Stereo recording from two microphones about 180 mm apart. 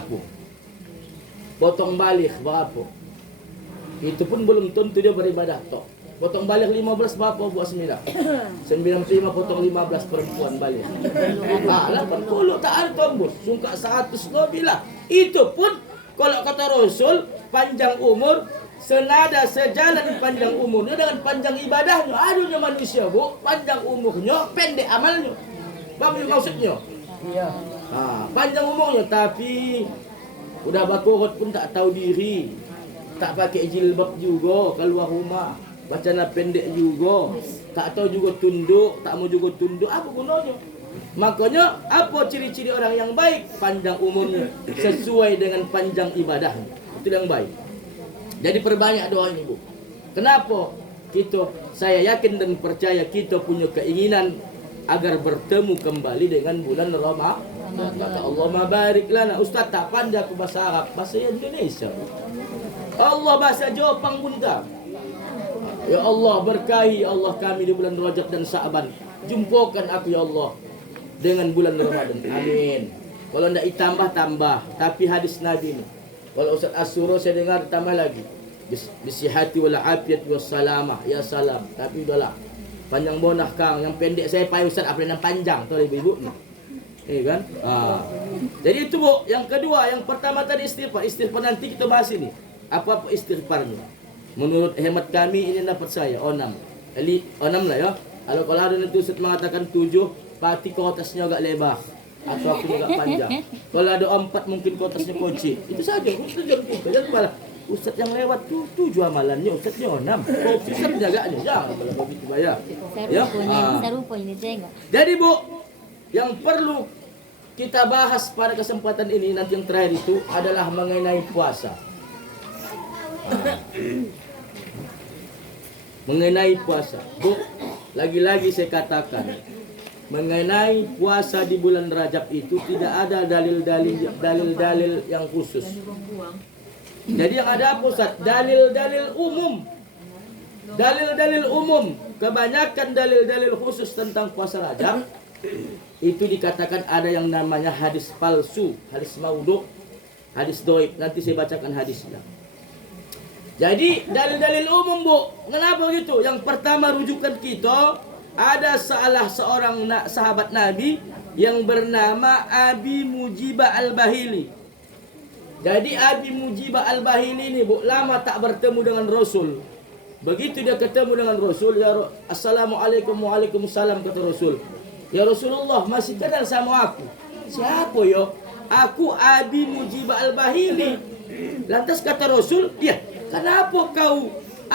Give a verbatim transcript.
Po. Potong balik berapa? Itu pun belum tentu dia beribadah toh. Potong balik lima belas berapa buat sembilan? sembilan puluh lima potong lima belas perempuan balik. Ah, lapan puluh tak ada tombol. Sungka seratus lebih lah. Itu pun kalau kata Rasul panjang umur senada sejalan panjang umurnya dengan panjang ibadahnya. Aduhnya manusia bu, panjang umurnya pendek amalnya. Apa maksudnya? Iya. Ah, panjang umurnya tapi udah bakurut pun tak tahu diri. Tak pakai jilbab juga keluar rumah. Bacana pendek juga. Tak tahu juga tunduk, tak mau juga tunduk. Apa gunanya? Makanya apa ciri-ciri orang yang baik? Panjang umurnya sesuai dengan panjang ibadahnya. Itu yang baik. Jadi perbanyak doa ini bu. Kenapa? Kita, saya yakin dan percaya kita punya keinginan agar bertemu kembali dengan bulan Ramadan. Kata Allah mabarik lana. Ustaz tak pandai aku bahasa Arab, bahasa Indonesia. Allah bahasa Jepang pun tak. Ya Allah berkahi Allah kami di bulan Rajab dan Sa'ban. Jumpakan aku ya Allah dengan bulan Ramadan. Amin. Kalau tidak ditambah tambah. Tapi hadis Nabi ini. Kalau Ustaz As-Suro saya dengar tambah lagi. Bisihati wal afiyat was salamah. Ya salam. Tapi udahlah. Panjang bonah kang. Yang pendek saya payah Ustaz apa yang panjang. Tahu ibu-ibu ni. Eh kan? Ah. Jadi itu bu. Yang kedua, yang pertama tadi istighfar. Istighfar nanti kita bahas ini. Apa istighfarnya? Menurut hemat kami ini dapat saya oh enam. Eli oh enam lah ya. Kalau kalau ada nanti Ustaz mengatakan tujuh, pasti kotasnya agak lebar atau aku agak panjang. Kalau ada empat mungkin kotasnya kocik. Itu saja. Ustaz jangan kita jangan malah Ustaz yang lewat tu tujuh amalannya, Ustaznya enam. Kau Ustaz jaganya jangan kalau begitu bayar. Ya. Serupa ini tengok. Jadi Bu, yang perlu kita bahas pada kesempatan ini nanti yang terakhir itu adalah mengenai puasa. Mengenai puasa, Bu, lagi-lagi saya katakan mengenai puasa di bulan Rajab itu tidak ada dalil-dalil dalil-dalil yang khusus. Jadi yang ada apa Ustaz? Dalil-dalil umum. Dalil-dalil umum. Kebanyakan dalil-dalil khusus tentang puasa Rajab itu dikatakan ada yang namanya hadis palsu, hadis maudhu, hadis dhaif. Nanti saya bacakan hadisnya. Jadi dalil-dalil umum Bu. Kenapa begitu? Yang pertama rujukan kita ada salah seorang sahabat Nabi yang bernama Abi Mujibah Al-Bahili. Jadi Abi Mujibah Al-Bahili ini Bu lama tak bertemu dengan Rasul. Begitu dia ketemu dengan Rasul, ya Assalamualaikum waalaikumsalam kata Rasul. Ya Rasulullah masih kenal sama aku. Siapa yo? Aku Abi Mujibah Al-Bahili. Lantas kata Rasul, ya kenapa kau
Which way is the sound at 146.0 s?
50° left (ahead or behind).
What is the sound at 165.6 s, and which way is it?
A man's voice, 50° left (ahead or behind).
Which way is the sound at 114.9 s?
50° left (ahead or behind).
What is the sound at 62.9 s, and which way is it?
Speech, 50° left (ahead or behind).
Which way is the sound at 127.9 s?
55° left (ahead or behind).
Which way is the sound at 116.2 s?
50° left (ahead or behind).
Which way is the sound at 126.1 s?
55° left (ahead or behind).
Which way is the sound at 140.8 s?
50° left (ahead or behind).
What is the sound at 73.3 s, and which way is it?
Speech, 55° left (ahead or behind).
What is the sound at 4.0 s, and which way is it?
A man's voice, 50° left (ahead or behind).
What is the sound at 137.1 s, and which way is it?
Speech, 55° left (ahead or behind).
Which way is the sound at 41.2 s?
50° left (ahead or behind).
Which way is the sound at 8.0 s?
30° left (ahead or behind).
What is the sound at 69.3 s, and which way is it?
Speech, 50° left (ahead or behind).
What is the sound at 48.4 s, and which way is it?
A man's voice, 55° left (ahead or behind).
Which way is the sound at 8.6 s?
50° left (ahead or behind).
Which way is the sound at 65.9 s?
50° left (ahead or behind).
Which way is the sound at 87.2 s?
55° left (ahead or behind).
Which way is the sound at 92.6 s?
55° left (ahead or behind).